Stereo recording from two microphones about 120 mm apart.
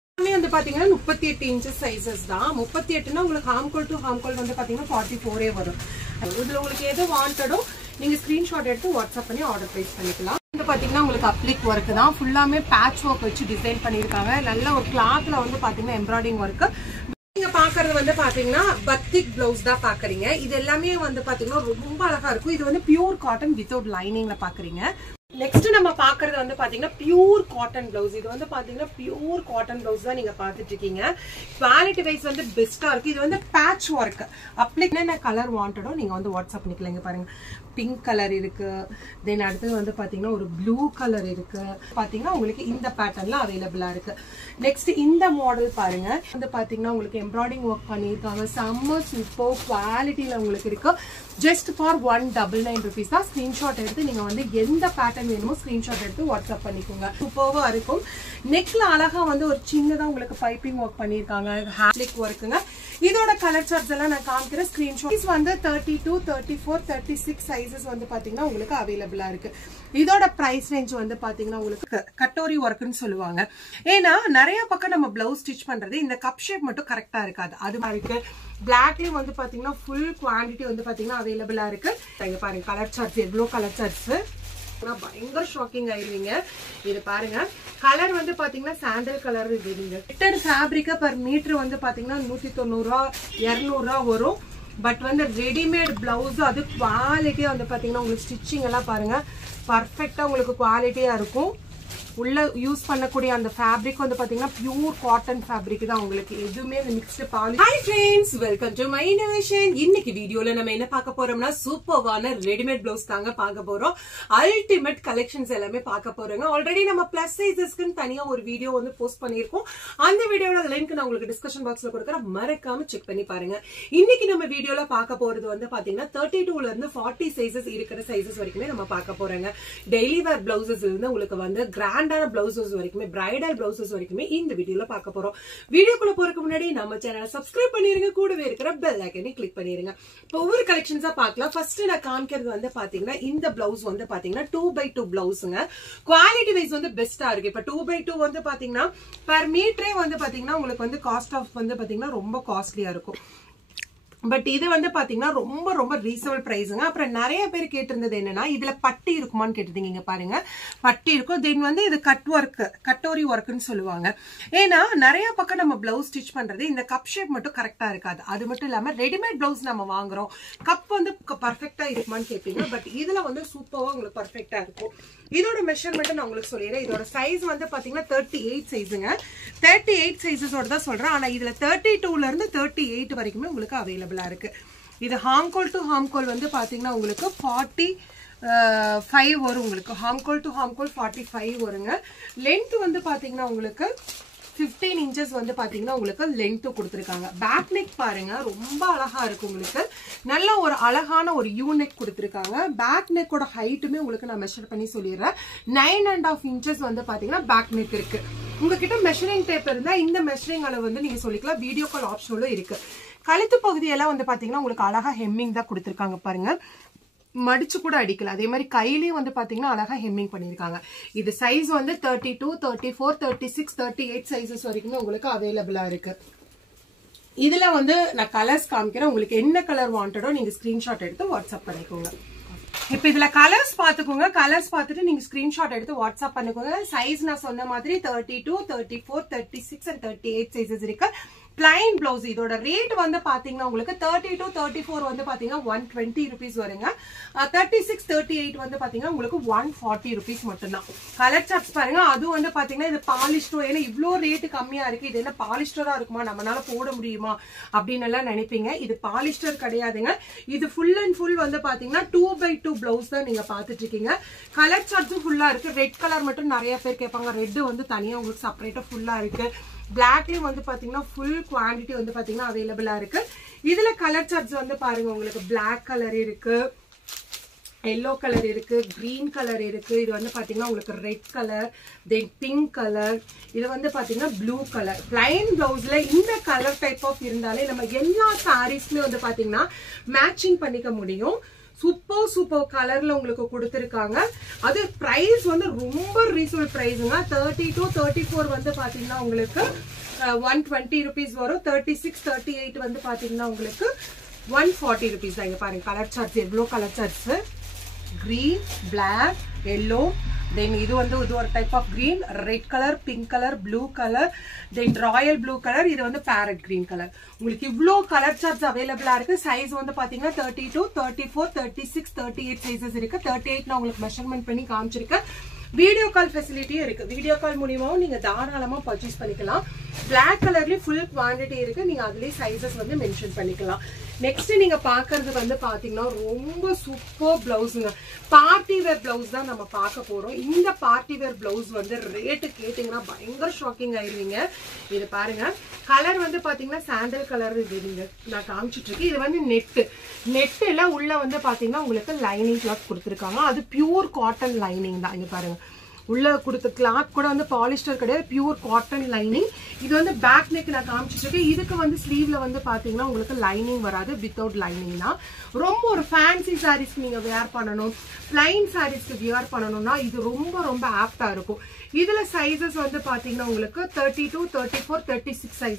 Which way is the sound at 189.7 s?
10° left (ahead or behind).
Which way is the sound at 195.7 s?
Centre (ahead or behind).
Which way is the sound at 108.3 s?
Centre (ahead or behind).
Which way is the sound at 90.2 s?
Centre (ahead or behind).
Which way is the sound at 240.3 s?
15° left (ahead or behind).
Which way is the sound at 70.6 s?
Centre (ahead or behind).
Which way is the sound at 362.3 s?
15° left (ahead or behind).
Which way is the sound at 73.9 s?
10° left (ahead or behind).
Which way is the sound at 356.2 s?
10° left (ahead or behind).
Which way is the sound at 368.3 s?
15° left (ahead or behind).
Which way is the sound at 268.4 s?
20° left (ahead or behind).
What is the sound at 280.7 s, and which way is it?
Speech, 5° right (ahead or behind).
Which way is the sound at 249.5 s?
5° left (ahead or behind).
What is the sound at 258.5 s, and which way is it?
Speech, 15° left (ahead or behind).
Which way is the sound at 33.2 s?
Centre (ahead or behind).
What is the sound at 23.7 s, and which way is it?
Speech, 10° left (ahead or behind).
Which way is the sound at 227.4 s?
50° left (ahead or behind).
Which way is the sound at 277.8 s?
5° left (ahead or behind).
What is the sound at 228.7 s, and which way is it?
A woman's voice, 15° left (ahead or behind).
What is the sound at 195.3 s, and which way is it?
Speech, 15° left (ahead or behind).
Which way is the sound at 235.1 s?
10° left (ahead or behind).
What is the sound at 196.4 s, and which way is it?
Speech, 15° left (ahead or behind).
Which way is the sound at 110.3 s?
5° left (ahead or behind).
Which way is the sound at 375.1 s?
10° left (ahead or behind).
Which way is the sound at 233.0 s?
10° left (ahead or behind).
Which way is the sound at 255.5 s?
5° left (ahead or behind).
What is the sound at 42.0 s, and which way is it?
A woman's voice, 5° left (ahead or behind).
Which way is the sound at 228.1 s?
35° left (ahead or behind).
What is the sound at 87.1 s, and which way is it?
Speech, 5° right (ahead or behind).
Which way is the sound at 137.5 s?
10° left (ahead or behind).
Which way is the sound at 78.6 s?
25° left (ahead or behind).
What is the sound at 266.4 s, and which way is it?
Speech, 30° left (ahead or behind).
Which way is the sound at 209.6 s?
10° left (ahead or behind).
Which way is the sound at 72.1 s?
20° left (ahead or behind).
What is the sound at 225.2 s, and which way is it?
Speech, 35° left (ahead or behind).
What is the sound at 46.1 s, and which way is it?
A woman's voice, 5° right (ahead or behind).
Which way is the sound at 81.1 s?
10° left (ahead or behind).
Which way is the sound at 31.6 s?
5° right (ahead or behind).